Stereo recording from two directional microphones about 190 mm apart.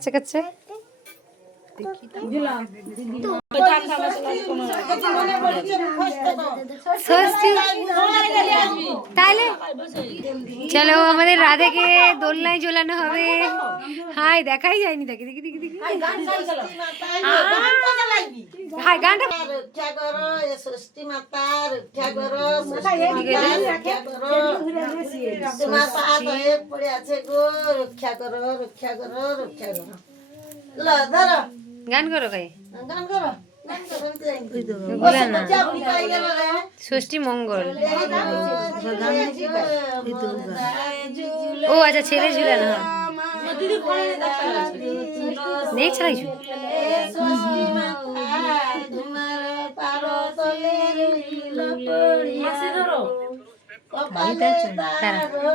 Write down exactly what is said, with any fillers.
কাছে তাহলে চলো আমাদের রাধেকে দোলনায় ঝোলানো হবে। হাই দেখাই যায়নি, দেখি দেখি দেখি দেখি হাই গানটা রক্ষা করো ষষ্ঠী মাতা, রক্ষা করো রক্ষা করো তোমার পা হয়ে পড়ে আছে গো, রক্ষা করো রক্ষা করো রক্ষা করো। লো ধরো গান করো, গাই গান করো ষষ্ঠী মঙ্গল। ও আচ্ছা ছেলে ঝুলানো নেই ছাড়াইছো তারা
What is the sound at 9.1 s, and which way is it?
A child's voice, 15° left (ahead or behind).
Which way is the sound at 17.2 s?
5° left (ahead or behind).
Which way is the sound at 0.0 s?
Centre (ahead or behind).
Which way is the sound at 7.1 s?
10° left (ahead or behind).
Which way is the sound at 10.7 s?
5° right (ahead or behind).